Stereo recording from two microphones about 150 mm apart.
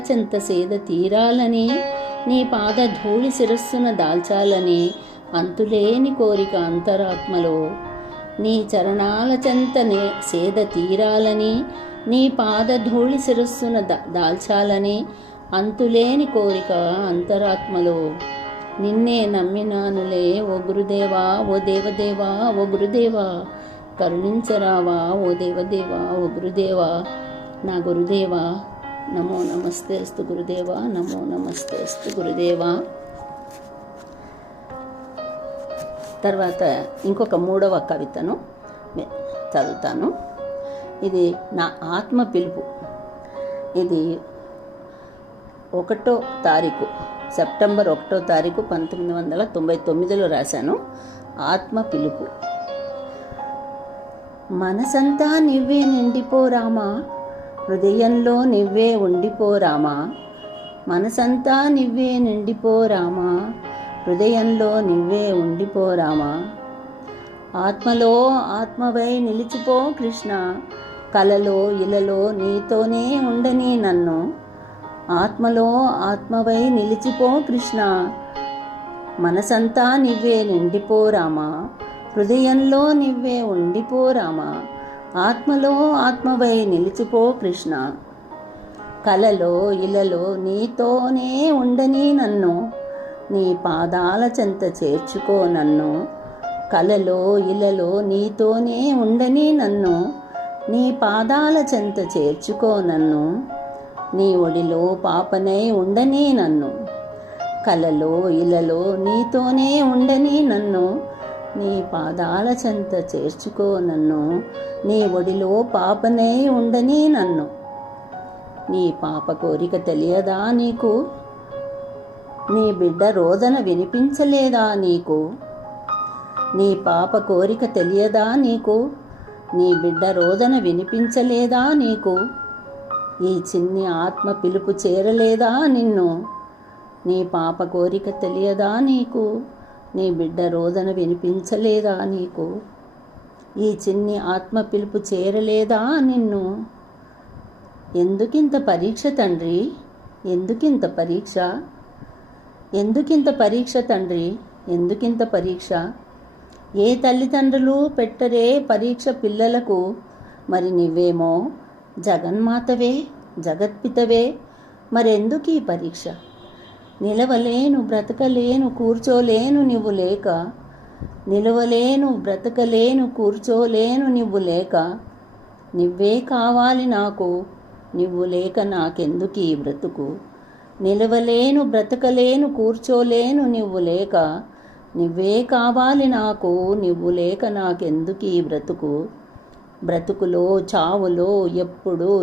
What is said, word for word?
చెంత సేద తీరాలని, నీ పాద ధూళి శిరస్సున దాల్చాలని అంతులేని కోరిక అంతరాత్మలో. నీ చరణాల చెంతనే సేద తీరాలని, నీ పాద ధూళి శిరస్సున దాల్చాలని అంతులేని కోరిక అంతరాత్మలో. నిన్నే నమ్మినానులే ఓ గురుదేవా, ఓ దేవదేవా, ఓ గురుదేవా, కరుణించరావా ఓ దేవదేవా, ఓ గురుదేవా, నా గురుదేవా. నమో నమస్తే అస్తు గురుదేవా, నమో నమస్తే అస్తు గురుదేవా. తర్వాత ఇంకొక మూడవ కవితను చదువుతాను. ఇది నా ఆత్మ పిలుపు. ఇది ఒకటో తారీఖు సెప్టెంబర్ ఒకటో తారీఖు పంతొమ్మిది వందల తొంభై తొమ్మిదిలో రాశాను. ఆత్మ పిలుపు. మనసంతా నువ్వే నిండిపోరామా, హృదయంలో నువ్వే ఉండిపోరామా. మనసంతా నువ్వే నిండిపోరామా, హృదయంలో నువ్వే ఉండిపోరామా. ఆత్మలో ఆత్మవై నిలిచిపో కృష్ణ, కలలో ఇలలో నీతోనే ఉండని నన్ను. ఆత్మలో ఆత్మవై నిలిచిపో కృష్ణ, మనసంతా నువ్వే నిండిపోరామా, హృదయంలో నువ్వే ఉండిపోరామా. ఆత్మలో ఆత్మవై నిలిచిపో కృష్ణ, కలలో ఇలలో నీతోనే ఉండని నన్ను. నీ పాదాల చెంత చేర్చుకో నన్ను, కలలో ఇలలో నీతోనే ఉండని నన్ను. నీ పాదాల చెంత చేర్చుకో నన్ను, నీ ఒడిలో పాపనై ఉండని నన్ను. కలలో ఇలలో నీతోనే ఉండని నన్ను, నీ పాదాల చెంత చేర్చుకో నన్ను. నీ ఒడిలో పాపనై ఉండని నన్ను. నీ పాప కోరిక తెలియదా నీకు, నీ బిడ్డ రోదన వినిపించలేదా నీకు. నీ పాప కోరిక తెలియదా నీకు, నీ బిడ్డ రోదన వినిపించలేదా నీకు. ఈ చిన్ని ఆత్మ పిలుపు చేరలేదా నిన్ను. నీ పాప కోరిక తెలియదా నీకు, నీ బిడ్డ రోదన వినిపించలేదా నీకు. ఈ చిన్ని ఆత్మ పిలుపు చేరలేదా నిన్ను. ఎందుకింత పరీక్ష తండ్రి, ఎందుకింత పరీక్ష, ఎందుకింత పరీక్ష తండ్రి, ఎందుకింత పరీక్ష. ఏ తల్లిదండ్రులు పెట్టరే పరీక్ష పిల్లలకు, మరి నువ్వేమో జగన్మాతవే, జగత్పితవే, మరెందుకు ఈ పరీక్ష. నిలవలేను బ్రతకలేను కూర్చోలేను నువ్వు లేక, నిలవలేను బ్రతకలేను కూర్చోలేను నువ్వు లేక. నువ్వే కావాలి నాకు, నువ్వు లేక నాకెందుకు ఈ బ్రతుకు. నిలవలేను బ్రతకలేను కూర్చోలేను నువ్వు లేక, నువ్వే కావాలి నాకు, నువ్వు లేక నాకెందుకు ఈ బ్రతుకు. బ్రతుకులో చావులో ఎప్పుడు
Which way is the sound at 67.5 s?
25° right (ahead or behind).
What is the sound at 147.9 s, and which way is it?
A woman's voice, 25° right (ahead or behind).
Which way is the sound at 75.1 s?
20° right (ahead or behind).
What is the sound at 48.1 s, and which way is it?
A woman's voice, 25° right (ahead or behind).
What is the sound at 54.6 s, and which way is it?
A woman's voice, 20° right (ahead or behind).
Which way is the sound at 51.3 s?
25° right (ahead or behind).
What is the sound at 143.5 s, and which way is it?
A woman's voice, 25° right (ahead or behind).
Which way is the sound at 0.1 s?
40° right (ahead or behind).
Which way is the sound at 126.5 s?
25° right (ahead or behind).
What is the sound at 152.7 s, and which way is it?
A woman's voice, 25° right (ahead or behind).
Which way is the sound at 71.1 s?
20° right (ahead or behind).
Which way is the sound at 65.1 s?
15° right (ahead or behind).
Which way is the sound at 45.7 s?
25° right (ahead or behind).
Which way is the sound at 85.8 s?
20° right (ahead or behind).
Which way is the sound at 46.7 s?
40° right (ahead or behind).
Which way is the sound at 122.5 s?
15° right (ahead or behind).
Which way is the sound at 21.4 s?
35° right (ahead or behind).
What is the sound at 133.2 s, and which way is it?
A woman's voice, 25° right (ahead or behind).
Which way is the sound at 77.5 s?
20° right (ahead or behind).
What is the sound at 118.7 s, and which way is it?
A woman's voice, 30° right (ahead or behind).